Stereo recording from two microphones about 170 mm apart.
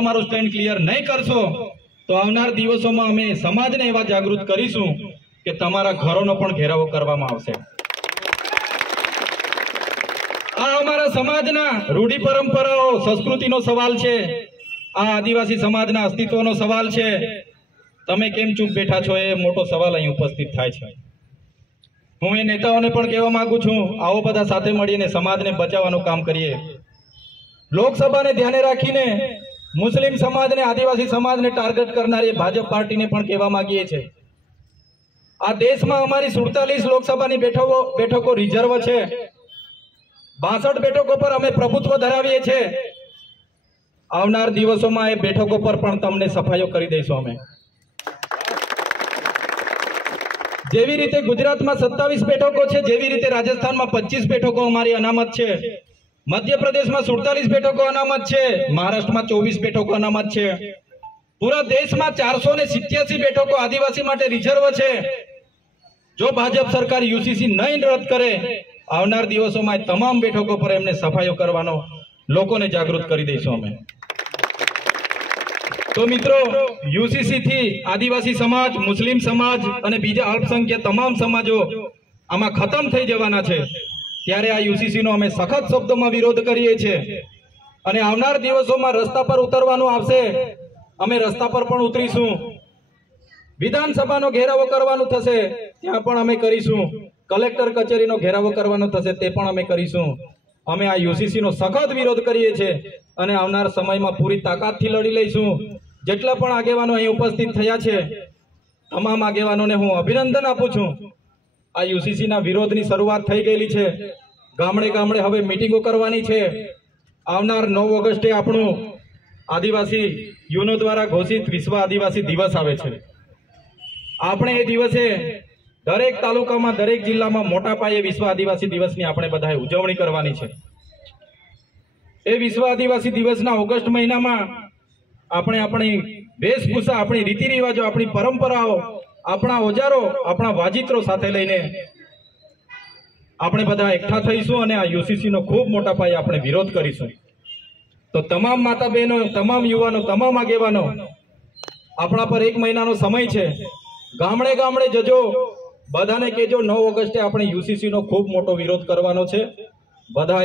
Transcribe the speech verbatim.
તમારું stand clear નહીં કરશો તો આવનાર દિવસોમાં અમે સમાજને એવા જાગૃત કરીશું કે તમારા ઘરોનો પણ ઘેરાવો કરવામાં આવશે। આ અમારા સમાજના રૂઢિ પરંપરાઓ સંસ્કૃતિનો સવાલ છે, આ આદિવાસી સમાજના અસ્તિત્વનો સવાલ છે। તમે કેમ ચૂપ બેઠા છો એ મોટો સવાલ અહીં ઉપસ્થિત થાય છે। હું એ નેતાઓને પણ કહેવા માંગુ છું, આવો બધા સાથે મળીને સમાજને બચાવવાનું કામ કરીએ। લોકસભાને ધ્યાને રાખીને મુસ્લિમ સમાજને આદિવાસી સમાજને ટાર્ગેટ કરનારી ભાજપ પાર્ટીને પણ કહેવા માંગીએ છીએ, આ દેશમાં અમારી સુડતાલીસ લોકસભાની બેઠકો બેઠકો રિઝર્વ છે, બાસઠ બેઠકો પર અમે પ્રભુત્વ ધરાવીએ છીએ। આવનાર દિવસોમાં એ બેઠકો પર પણ તમને સફાઈઓ કરી દઈશું અમે। જેવી રીતે ગુજરાતમાં સત્તાવીસ બેઠકો છે, જેવી રીતે રાજસ્થાનમાં પચીસ બેઠકો અમારી અનામત છે, મધ્યપ્રદેશમાં સુડતાલીસ બેઠકો અનામત છે, મહારાષ્ટ્રમાં ચોવીસ બેઠકો અનામત છે, પૂરા દેશમાં ચારસો ને સિત્યાસી બેઠકો આદિવાસી માટે રિઝર્વ છે। જો ભાજપ સરકાર યુસીસી નહીં રદ કરે, આવનાર દિવસોમાં તમામ બેઠકો પર એમને સફાઈઓ કરવાનો લોકોને જાગૃત કરી દઈશું અમે। તો મિત્રો, યુસીસી થી આદિવાસી સમાજ, મુસ્લિમ સમાજ અને બીજા અલ્પસંખ્યક તમામ સમાજો આમાં ખતમ થઈ જવાના છે, ત્યારે આ યુસીસી નો અમે સખત શબ્દોમાં વિરોધ કરીએ છીએ અને આવનાર દિવસોમાં રસ્તા પર ઉતરવાનું આવશે, અમે રસ્તા પર પણ ઉતરીશું। વિધાનસભાનો ઘેરાવો કરવાનું થશે ત્યાં પણ અમે કરીશું, કલેક્ટર કચેરીનો ઘેરાવો કરવાનો થશે તે પણ અમે કરીશું। અમે આ યુસીસી નો સખત વિરોધ કરીએ છીએ અને આવનાર સમયમાં પૂરી તાકાતથી લડી લઈશું। જેટલા પણ આગેવાનો અહીં ઉપસ્થિત થયા છે, તમામ આગેવાનોને હું અભિનંદન આપું છું। આ યુસીસી ના વિરોધની શરૂઆત થઈ ગયેલી છે, ગામડે ગામડે હવે મીટિંગો કરવાની છે। આવનાર નવ ઓગસ્ટે આપણું આદિવાસી યુનો દ્વારા ઘોષિત વિશ્વ આદિવાસી દિવસ આવે છે। આપણે એ દિવસે દરેક તાલુકામાં, દરેક જિલ્લામાં મોટા પાયે વિશ્વ આદિવાસી દિવસની આપણે બધાએ ઉજવણી કરવાની છે। એ વિશ્વ આદિવાસી દિવસના ઓગસ્ટ મહિનામાં આપણે આપણી વેશભૂષા, આપણી રીતિ રિવાજો, આપણી પરંપરાઓ, આપણા ઓજારો, આપણા વાજિત્રો સાથે લઈને આપણે બધા એકઠા થઈશું અને આ યુસીસી નો ખૂબ મોટા પાયે આપણે વિરોધ કરીશું। તો તમામ માતા બહેનો, તમામ યુવાનો, તમામ આગેવાનો, આપણા પર એક મહિનાનો સમય છે, ગામડે ગામડે જજો, બધાને કહેજો નવ ઓગસ્ટે આપણે યુસીસી નો ખૂબ મોટો વિરોધ કરવાનો છે। બધા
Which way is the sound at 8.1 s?
Centre (ahead or behind).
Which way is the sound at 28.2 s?
15° right (ahead or behind).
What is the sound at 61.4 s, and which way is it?
A man's voice, 10° right (ahead or behind).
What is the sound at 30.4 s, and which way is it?
A man's voice, 15° left (ahead or behind).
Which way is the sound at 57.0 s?
Centre (ahead or behind).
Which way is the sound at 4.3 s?
40° right (ahead or behind).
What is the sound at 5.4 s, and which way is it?
A man's voice, 5° right (ahead or behind).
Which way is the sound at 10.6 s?
Centre (ahead or behind).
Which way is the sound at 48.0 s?
40° left (ahead or behind).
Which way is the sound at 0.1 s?
25° right (ahead or behind).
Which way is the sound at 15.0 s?
5° right (ahead or behind).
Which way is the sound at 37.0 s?
5° right (ahead or behind).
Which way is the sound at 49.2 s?
90° left.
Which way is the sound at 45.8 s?
5° right (ahead or behind).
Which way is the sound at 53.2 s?
Centre (ahead or behind).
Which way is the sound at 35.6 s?
10° right (ahead or behind).